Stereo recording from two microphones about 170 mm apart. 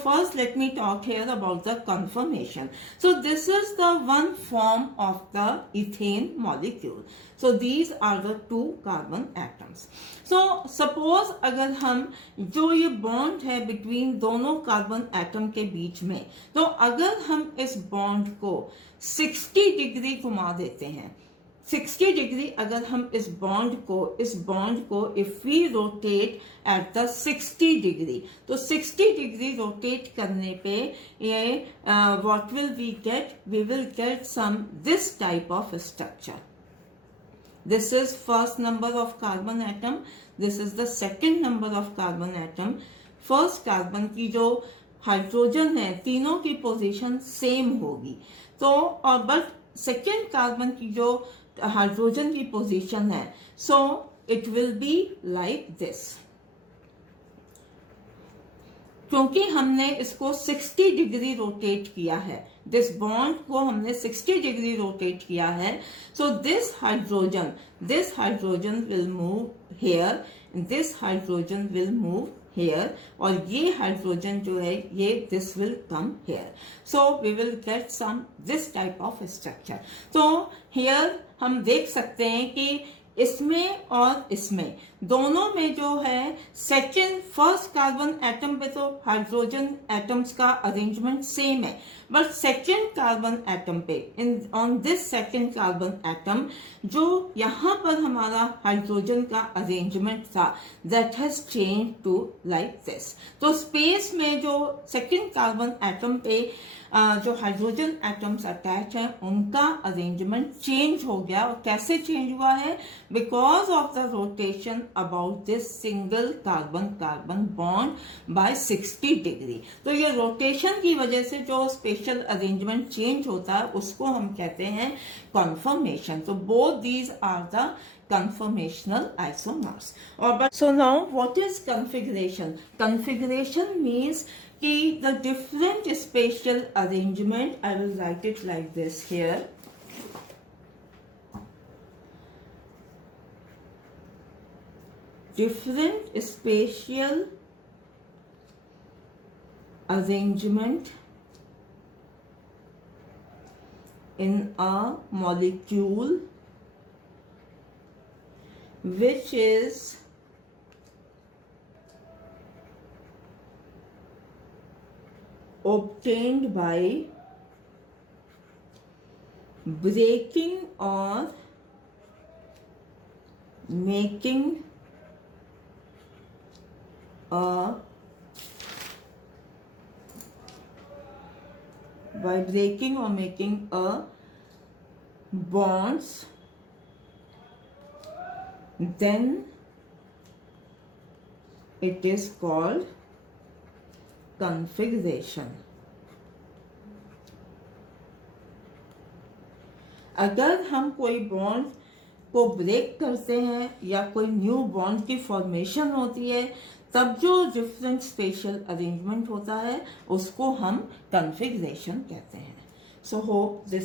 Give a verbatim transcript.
First, let me talk here about the conformation. So this is the one form of the ethane molecule. So these are the two carbon atoms. So suppose अगर हम जो ये bond है between दोनों carbon atom के बीच में, तो अगर हम इस bond को sixty डिग्री घुमा देते हैं, sixty डिग्री अगर हम इस बॉन्ड को इस बॉन्ड को if we rotate at the sixty degree, तो sixty डिग्री रोटेट करने पे ये what will we get, we will get some this type of structure. This is first number of carbon atom, this is the second number of carbon atom. First carbon की जो hydrogen है तीनों की position same होगी, तो और but second carbon की जो हाइड्रोजन की पोजीशन है, so it will be like this. क्योंकि हमने इसको sixty डिग्री रोटेट किया है, दिस बॉन्ड को हमने sixty डिग्री रोटेट किया है, so this hydrogen this hydrogen will move here, this hydrogen will move here, और ये हाइड्रोजन जो है ये this will come here. So we will get some this type of structure. तो हेयर हम देख सकते हैं कि इसमें और इसमें दोनों में जो है सेकेंड फर्स्ट कार्बन एटम पे तो हाइड्रोजन एटम्स का अरेंजमेंट सेम है, बट सेकेंड कार्बन एटम पे in on this second carbon atom जो यहाँ पर हमारा हाइड्रोजन का अरेंजमेंट था that has change to like this. तो स्पेस में जो सेकेंड कार्बन एटम पे Uh, जो हाइड्रोजन एटम्स अटैच हैं उनका अरेंजमेंट चेंज हो गया. और कैसे चेंज हुआ है? Because of the rotation about this single carbon carbon bond by sixty degree. तो ये रोटेशन की वजह से जो स्पेशल अरेंजमेंट चेंज होता है उसको हम कहते हैं कन्फर्मेशन. तो both these are the conformational isomers. Or but so now what is configuration? Configuration means कि the different spatial arrangement, I will write it like this here. Different spatial arrangement in a molecule which is obtained by breaking or making a by breaking or making a bonds, then it is called configuration. अगर हम कोई bond को break करते हैं या कोई new bond की formation होती है, तब जो डिफरेंट स्पेशल अरेंजमेंट होता है उसको हम कन्फिगरेशन कहते हैं. So hope this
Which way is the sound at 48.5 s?
30° right (ahead or behind).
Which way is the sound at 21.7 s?
35° right (ahead or behind).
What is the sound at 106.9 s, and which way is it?
Speech, 40° right (ahead or behind).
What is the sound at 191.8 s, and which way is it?
Speech, 30° right (ahead or behind).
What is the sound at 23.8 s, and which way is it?
Speech, 35° right (ahead or behind).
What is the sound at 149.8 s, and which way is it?
Speech, 30° right (ahead or behind).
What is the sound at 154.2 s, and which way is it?
Speech, 30° right (ahead or behind).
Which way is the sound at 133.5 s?
35° right (ahead or behind).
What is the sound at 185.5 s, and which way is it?
Speech, 25° right (ahead or behind).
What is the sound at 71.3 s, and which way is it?
A woman's voice, 35° right (ahead or behind).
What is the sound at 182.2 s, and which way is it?
Speech, 30° right (ahead or behind).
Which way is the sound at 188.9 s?
35° right (ahead or behind).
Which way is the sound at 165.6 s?
35° right (ahead or behind).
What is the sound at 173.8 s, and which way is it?
Speech, 30° right (ahead or behind).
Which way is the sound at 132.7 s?
10° right (ahead or behind).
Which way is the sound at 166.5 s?
40° right (ahead or behind).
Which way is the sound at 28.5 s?
35° right (ahead or behind).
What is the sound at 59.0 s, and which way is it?
A woman's voice, 30° right (ahead or behind).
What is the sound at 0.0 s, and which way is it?
Speech, 40° right (ahead or behind).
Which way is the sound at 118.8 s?
35° right (ahead or behind).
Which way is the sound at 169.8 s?
30° right (ahead or behind).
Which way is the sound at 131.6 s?
40° right (ahead or behind).